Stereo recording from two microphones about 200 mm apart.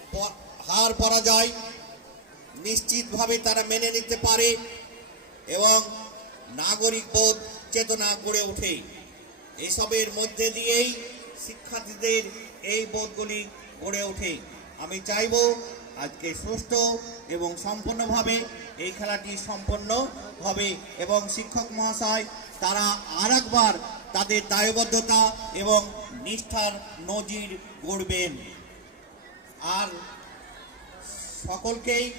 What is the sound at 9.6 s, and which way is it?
A man's voice, 50° right (ahead or behind).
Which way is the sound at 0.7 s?
55° right (ahead or behind).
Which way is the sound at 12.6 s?
50° left (ahead or behind).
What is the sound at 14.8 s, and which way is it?
A man's voice, 55° left (ahead or behind).